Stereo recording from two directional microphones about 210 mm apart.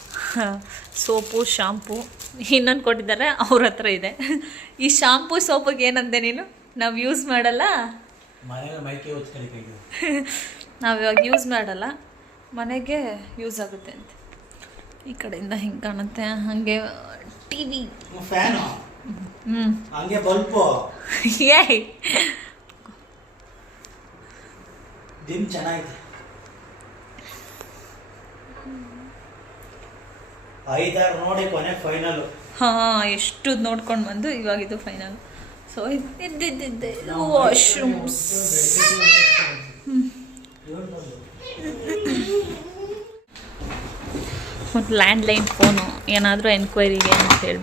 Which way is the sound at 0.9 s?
10° right (ahead or behind).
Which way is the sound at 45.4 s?
25° left (ahead or behind).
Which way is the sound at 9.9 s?
5° right (ahead or behind).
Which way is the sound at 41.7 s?
5° left (ahead or behind).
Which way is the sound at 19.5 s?
10° left (ahead or behind).